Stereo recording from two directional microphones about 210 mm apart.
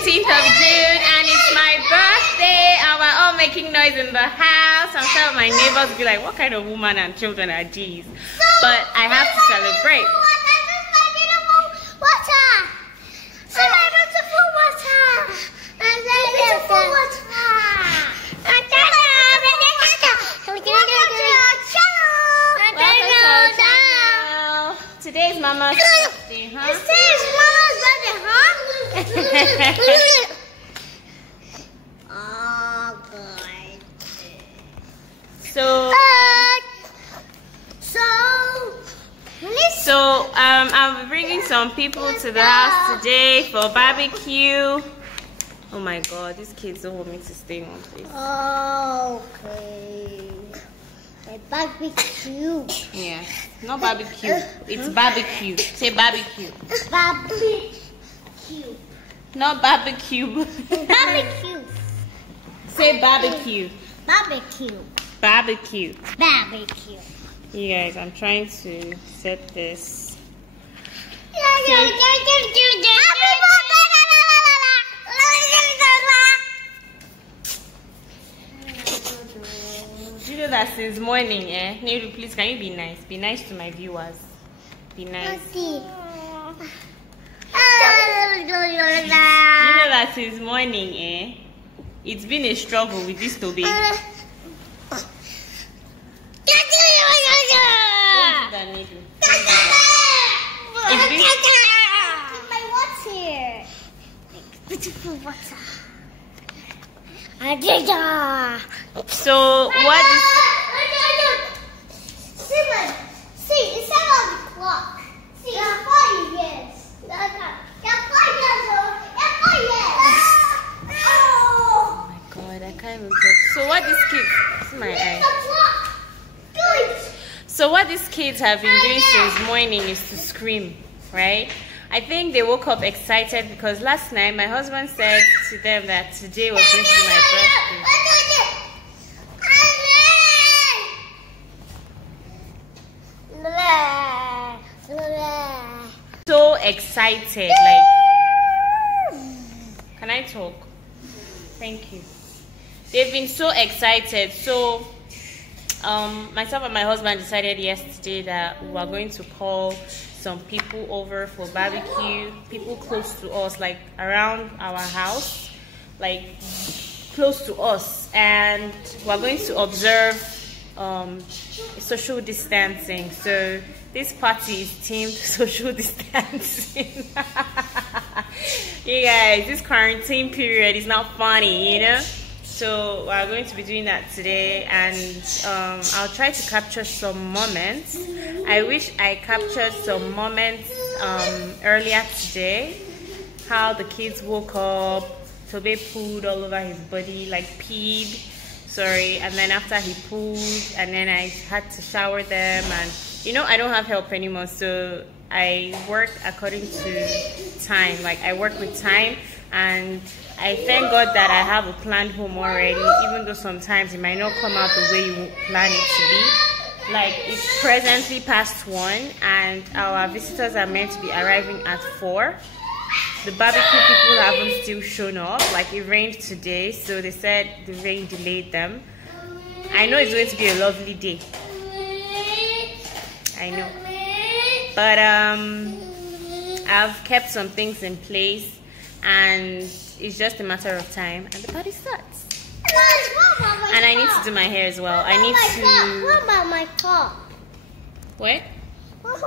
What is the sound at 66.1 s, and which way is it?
A child's voice, 40° right (ahead or behind).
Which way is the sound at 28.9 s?
Centre (ahead or behind).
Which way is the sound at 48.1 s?
10° right (ahead or behind).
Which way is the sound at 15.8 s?
5° right (ahead or behind).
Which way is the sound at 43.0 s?
Centre (ahead or behind).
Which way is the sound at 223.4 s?
15° right (ahead or behind).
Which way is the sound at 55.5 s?
5° right (ahead or behind).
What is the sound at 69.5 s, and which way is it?
Speech, 20° right (ahead or behind).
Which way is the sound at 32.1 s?
5° left (ahead or behind).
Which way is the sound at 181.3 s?
10° right (ahead or behind).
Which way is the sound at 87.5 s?
10° right (ahead or behind).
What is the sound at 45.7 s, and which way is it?
A woman's voice, 5° left (ahead or behind).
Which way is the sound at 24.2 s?
15° left (ahead or behind).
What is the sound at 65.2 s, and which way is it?
Speech, 10° left (ahead or behind).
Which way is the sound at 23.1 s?
20° right (ahead or behind).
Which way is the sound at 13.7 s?
20° right (ahead or behind).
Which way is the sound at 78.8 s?
30° right (ahead or behind).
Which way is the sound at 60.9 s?
30° right (ahead or behind).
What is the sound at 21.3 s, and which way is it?
Child singing, 5° left (ahead or behind).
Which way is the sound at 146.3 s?
10° right (ahead or behind).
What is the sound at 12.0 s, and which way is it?
Children playing, 15° right (ahead or behind).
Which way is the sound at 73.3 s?
15° right (ahead or behind).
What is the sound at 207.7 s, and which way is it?
A woman's voice, 10° right (ahead or behind).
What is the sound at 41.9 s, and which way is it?
Speech, 20° left (ahead or behind).